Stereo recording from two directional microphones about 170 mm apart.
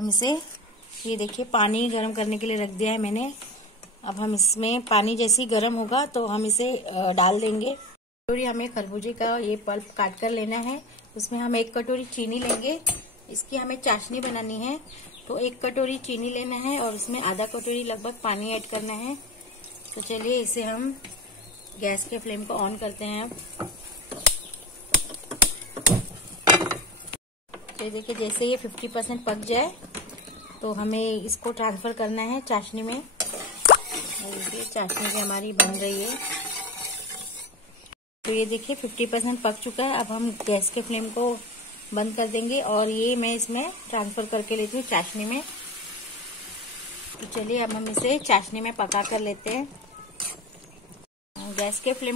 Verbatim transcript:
इसे ये देखिए पानी गर्म करने के लिए रख दिया है मैंने। अब हम इसमें पानी जैसे ही गर्म होगा तो हम इसे डाल देंगे। कटोरी हमें खरबूजे का ये पल्प काट कर लेना है। उसमें हम एक कटोरी चीनी लेंगे। इसकी हमें चाशनी बनानी है तो एक कटोरी चीनी लेना है और उसमें आधा कटोरी लगभग पानी ऐड करना है। तो चलिए इसे हम गैस के फ्लेम को ऑन करते हैं। अब तो देखिए जैसे ये पचास परसेंट पक जाए तो हमें इसको ट्रांसफर करना है चाशनी में। देखिए चाशनी भी हमारी बन रही है। तो ये देखिए पचास परसेंट पक चुका है। अब हम गैस के फ्लेम को बंद कर देंगे और ये मैं इसमें ट्रांसफर करके लेती हूँ चाशनी में। तो चलिए अब हम इसे चाशनी में पका कर लेते हैं। गैस के फ्लेम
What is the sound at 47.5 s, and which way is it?
Speech, 45° left (ahead or behind).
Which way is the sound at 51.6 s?
40° left (ahead or behind).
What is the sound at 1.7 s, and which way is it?
Speech, 40° left (ahead or behind).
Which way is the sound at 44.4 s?
50° left (ahead or behind).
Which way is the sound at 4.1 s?
25° left (ahead or behind).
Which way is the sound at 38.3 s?
40° left (ahead or behind).